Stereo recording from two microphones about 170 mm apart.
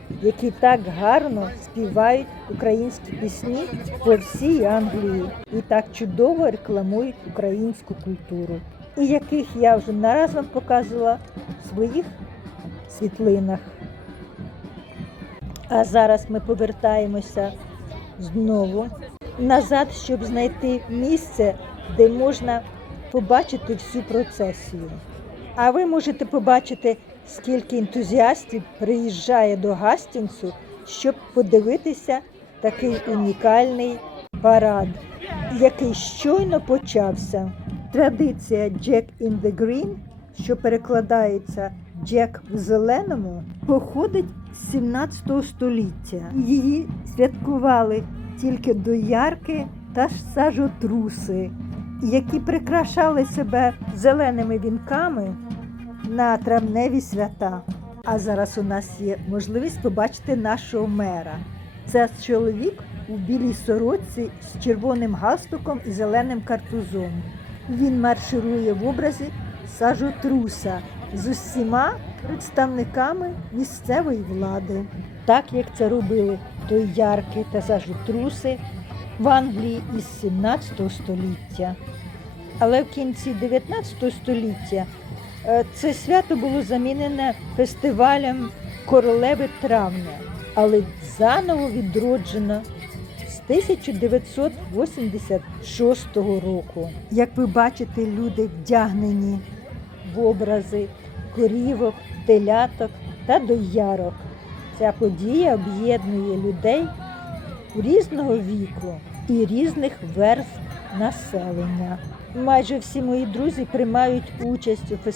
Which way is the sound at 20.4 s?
75° left (ahead or behind).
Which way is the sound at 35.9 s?
5° left (ahead or behind).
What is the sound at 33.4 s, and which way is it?
A woman's voice, 10° left (ahead or behind).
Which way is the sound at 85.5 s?
Centre (ahead or behind).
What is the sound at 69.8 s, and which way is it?
A woman's voice, 15° left (ahead or behind).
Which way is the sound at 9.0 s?
10° left (ahead or behind).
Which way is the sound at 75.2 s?
5° left (ahead or behind).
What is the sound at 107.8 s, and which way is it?
Speech, 5° left (ahead or behind).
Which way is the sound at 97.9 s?
Centre (ahead or behind).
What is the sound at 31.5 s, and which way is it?
A woman's voice, 70° left (ahead or behind).